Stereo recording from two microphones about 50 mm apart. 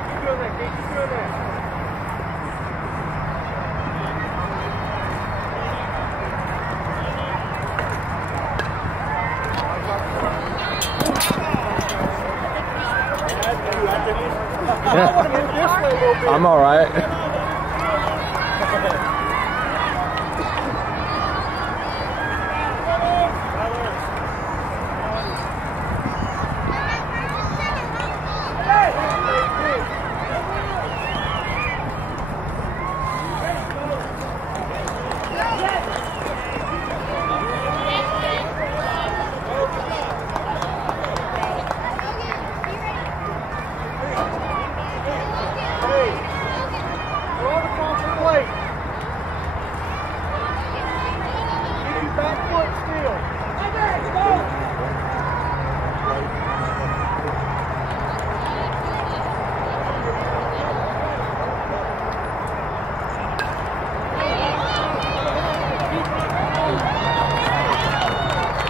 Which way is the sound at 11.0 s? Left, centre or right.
Right.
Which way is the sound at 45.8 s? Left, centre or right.
Right.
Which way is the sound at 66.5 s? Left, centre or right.
Right.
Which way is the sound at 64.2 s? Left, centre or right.
Right.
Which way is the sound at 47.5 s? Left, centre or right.
Right.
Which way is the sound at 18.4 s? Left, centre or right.
Right.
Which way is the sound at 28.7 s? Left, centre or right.
Right.